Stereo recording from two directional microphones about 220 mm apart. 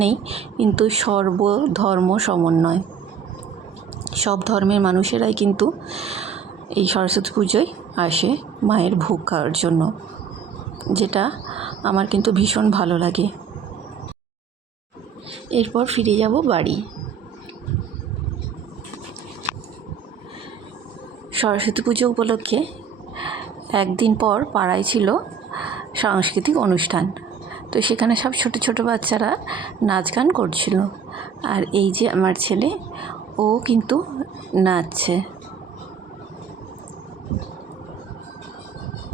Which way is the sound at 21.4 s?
25° right (ahead or behind).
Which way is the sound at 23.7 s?
25° right (ahead or behind).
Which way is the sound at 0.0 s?
30° right (ahead or behind).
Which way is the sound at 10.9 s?
25° right (ahead or behind).